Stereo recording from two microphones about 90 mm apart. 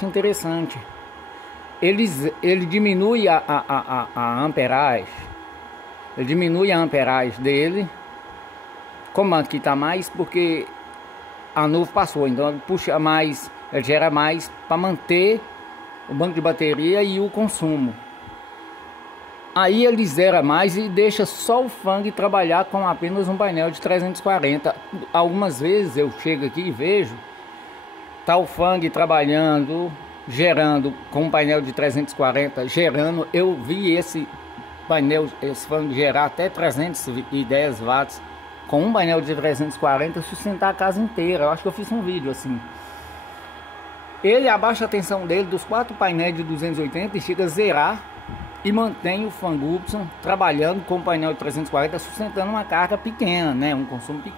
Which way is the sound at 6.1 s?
30° left (ahead or behind).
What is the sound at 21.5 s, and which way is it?
Speech, 30° left (ahead or behind).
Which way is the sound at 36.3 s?
45° left (ahead or behind).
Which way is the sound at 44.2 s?
30° left (ahead or behind).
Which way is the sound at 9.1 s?
35° left (ahead or behind).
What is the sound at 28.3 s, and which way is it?
Speech, 35° left (ahead or behind).